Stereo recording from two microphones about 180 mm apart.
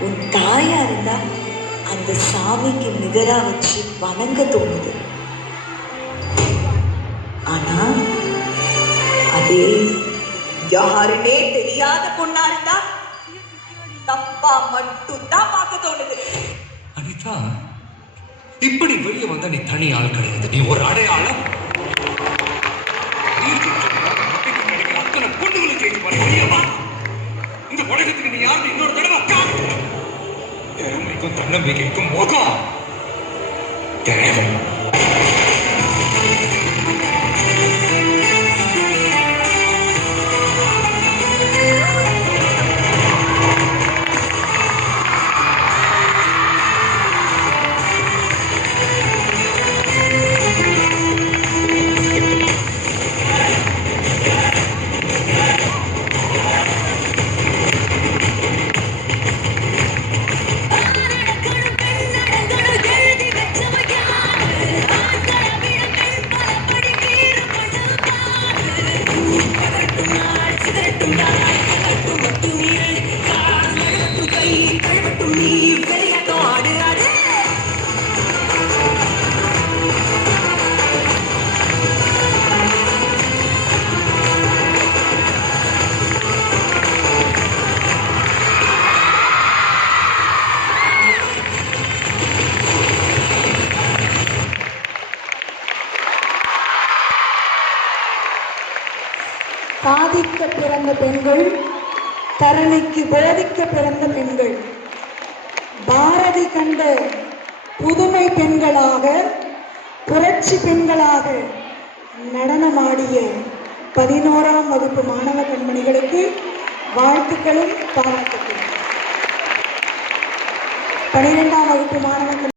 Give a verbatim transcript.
உன் தாயா இருந்தா அந்த சாமிக்கு நிகரா வச்சு வணங்க தோணுது. ஆனா அதே யாருமே தெரியாத பொண்ணா இருந்தா தப்பா மட்டும் தான் பார்க்க தோணுது. அனிதா, இப்படி வெளியே வந்தா நீ தனி ஆள் கிடையாது, நீ ஒரு அடையாளம். அத்தனை பொண்ணுகளும் ஜெயிச்சு பாருங்க. இந்த உலகத்துக்கு நீ யாரும் இன்னொரு தடவை திறமைக்கும் தன்னம்பிக்கைக்கும் முகம் தேவை. சாதிக்க பிறந்த பெண்கள், தரணிக்கு போதிக்க பிறந்த பெண்கள், பாரதி கண்ட புதுமை பெண்களாக, புரட்சி பெண்களாக நடனமாடிய பதினோராம் வகுப்பு மாணவ கண்மணிகளுக்கு வாழ்த்துக்களும் பாராட்டுக்களும். பனிரெண்டாம் வகுப்பு மாணவ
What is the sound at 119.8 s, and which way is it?
Applause, 65° left (ahead or behind).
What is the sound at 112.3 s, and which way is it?
A man's voice, 35° left (ahead or behind).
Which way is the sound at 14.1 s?
20° left (ahead or behind).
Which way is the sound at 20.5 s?
30° left (ahead or behind).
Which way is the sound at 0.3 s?
30° left (ahead or behind).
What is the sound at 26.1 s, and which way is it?
Music, 35° left (ahead or behind).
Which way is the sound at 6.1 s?
25° left (ahead or behind).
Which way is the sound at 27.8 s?
40° left (ahead or behind).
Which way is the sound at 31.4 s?
35° left (ahead or behind).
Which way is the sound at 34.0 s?
35° left (ahead or behind).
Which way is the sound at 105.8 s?
35° left (ahead or behind).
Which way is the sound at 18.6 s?
30° left (ahead or behind).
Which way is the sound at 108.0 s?
35° left (ahead or behind).